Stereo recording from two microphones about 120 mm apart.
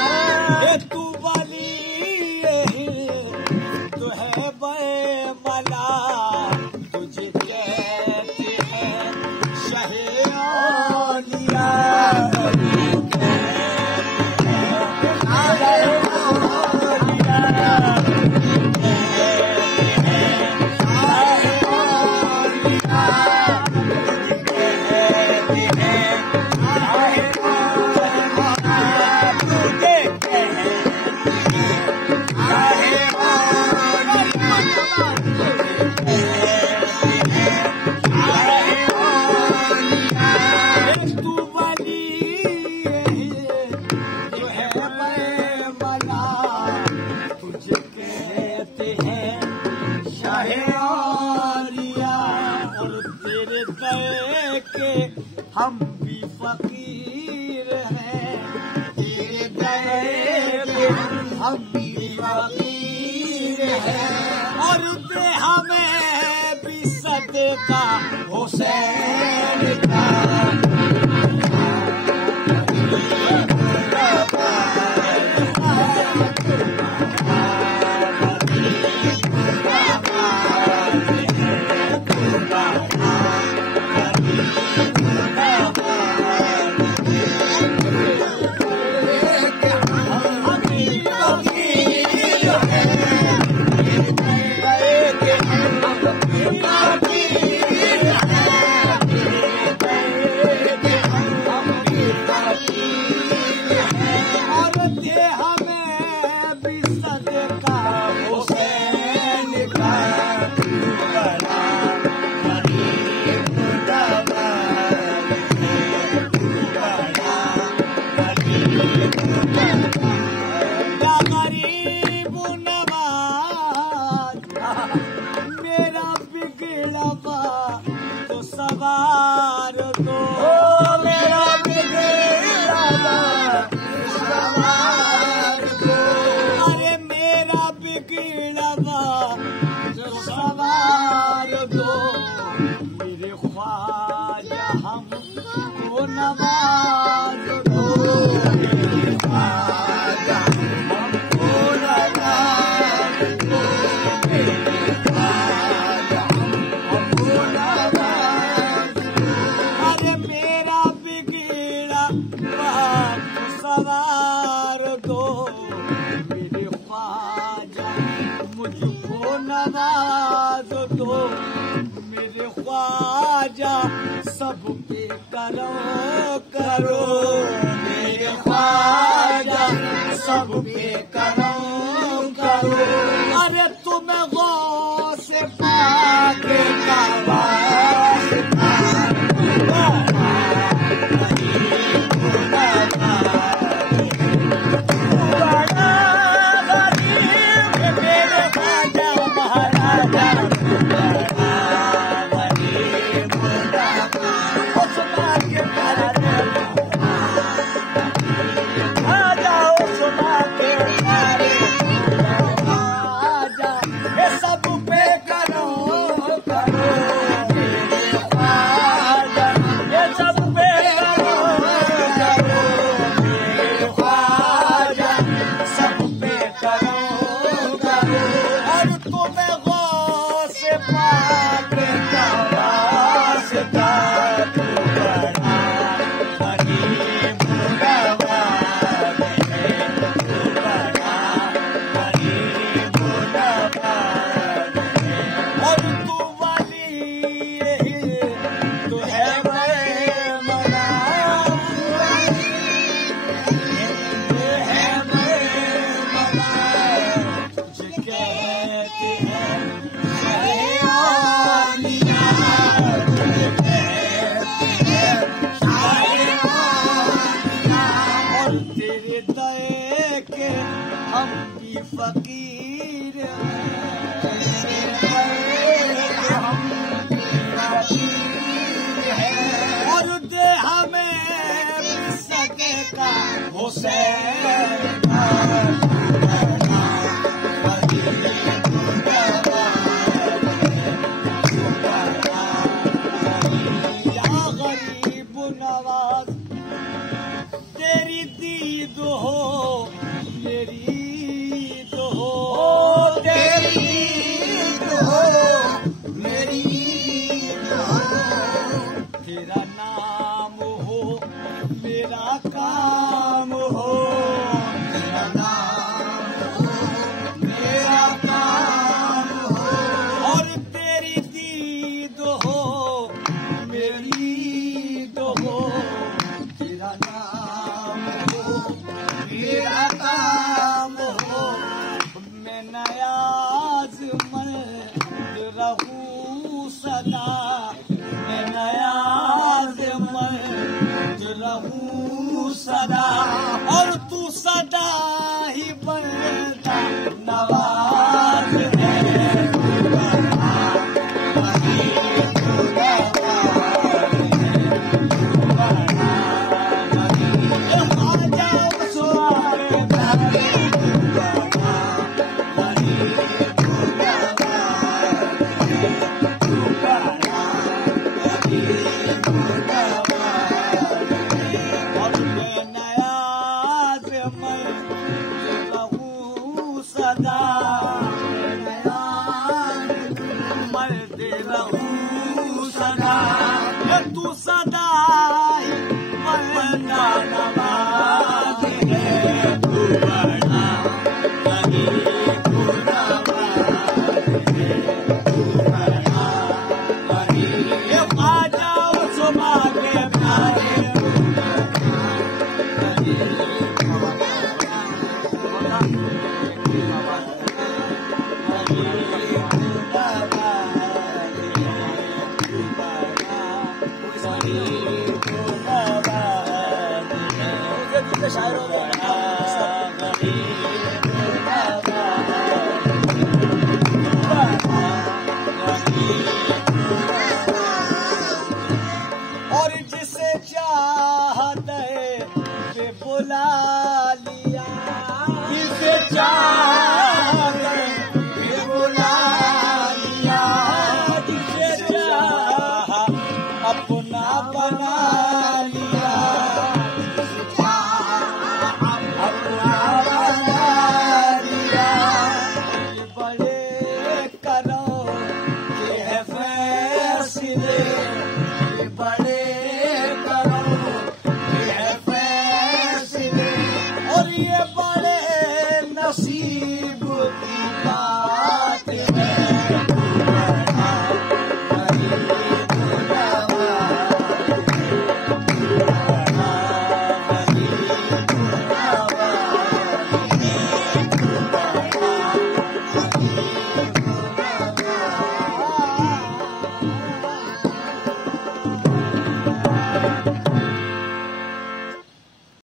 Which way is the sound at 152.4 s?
20° right (ahead or behind).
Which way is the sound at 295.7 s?
80° right.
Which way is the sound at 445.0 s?
40° right (ahead or behind).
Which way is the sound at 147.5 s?
35° right (ahead or behind).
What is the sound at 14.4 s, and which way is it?
Music, 25° right (ahead or behind).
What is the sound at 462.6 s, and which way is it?
Child singing, 25° right (ahead or behind).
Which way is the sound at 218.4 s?
30° right (ahead or behind).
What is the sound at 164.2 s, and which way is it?
Music, 45° right (ahead or behind).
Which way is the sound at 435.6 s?
25° right (ahead or behind).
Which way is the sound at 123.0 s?
55° right (ahead or behind).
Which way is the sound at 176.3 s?
50° right (ahead or behind).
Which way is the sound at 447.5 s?
25° right (ahead or behind).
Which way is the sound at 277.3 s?
25° right (ahead or behind).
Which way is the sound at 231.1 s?
30° right (ahead or behind).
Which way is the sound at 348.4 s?
25° right (ahead or behind).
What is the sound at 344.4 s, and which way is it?
Music, 60° right (ahead or behind).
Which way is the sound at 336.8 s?
80° right.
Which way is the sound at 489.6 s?
30° right (ahead or behind).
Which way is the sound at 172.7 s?
55° right (ahead or behind).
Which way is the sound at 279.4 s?
35° right (ahead or behind).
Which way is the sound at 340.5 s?
25° right (ahead or behind).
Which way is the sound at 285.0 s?
35° right (ahead or behind).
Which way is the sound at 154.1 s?
30° right (ahead or behind).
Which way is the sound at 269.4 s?
60° right (ahead or behind).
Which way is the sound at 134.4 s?
35° right (ahead or behind).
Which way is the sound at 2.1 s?
45° right (ahead or behind).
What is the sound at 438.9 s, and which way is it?
Music, 25° right (ahead or behind).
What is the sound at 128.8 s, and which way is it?
Music, 50° right (ahead or behind).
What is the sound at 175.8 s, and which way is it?
Music, 30° right (ahead or behind).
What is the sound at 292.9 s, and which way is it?
Music, 30° right (ahead or behind).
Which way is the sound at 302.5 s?
55° right (ahead or behind).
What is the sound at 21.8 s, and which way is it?
Music, 40° right (ahead or behind).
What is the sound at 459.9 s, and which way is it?
Music, 40° right (ahead or behind).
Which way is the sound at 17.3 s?
40° right (ahead or behind).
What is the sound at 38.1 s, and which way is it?
Music, 30° right (ahead or behind).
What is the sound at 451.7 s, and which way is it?
Music, 25° right (ahead or behind).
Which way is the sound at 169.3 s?
45° right (ahead or behind).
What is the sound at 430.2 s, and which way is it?
Music, 55° right (ahead or behind).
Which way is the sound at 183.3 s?
45° right (ahead or behind).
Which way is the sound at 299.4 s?
60° right (ahead or behind).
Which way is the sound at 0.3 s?
40° right (ahead or behind).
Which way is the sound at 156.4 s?
40° right (ahead or behind).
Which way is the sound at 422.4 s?
20° right (ahead or behind).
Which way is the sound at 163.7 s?
45° right (ahead or behind).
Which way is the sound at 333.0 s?
70° right (ahead or behind).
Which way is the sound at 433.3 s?
55° right (ahead or behind).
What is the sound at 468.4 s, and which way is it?
Music, 25° right (ahead or behind).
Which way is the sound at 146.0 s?
40° right (ahead or behind).